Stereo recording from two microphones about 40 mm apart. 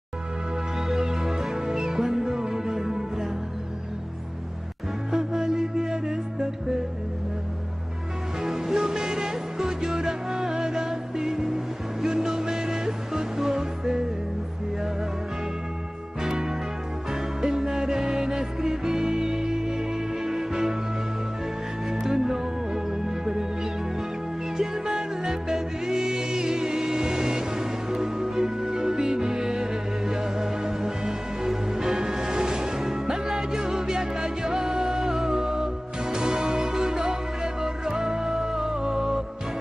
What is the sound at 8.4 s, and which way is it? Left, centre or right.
Music, centre.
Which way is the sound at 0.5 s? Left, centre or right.
Centre.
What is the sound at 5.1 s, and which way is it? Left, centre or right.
Music, centre.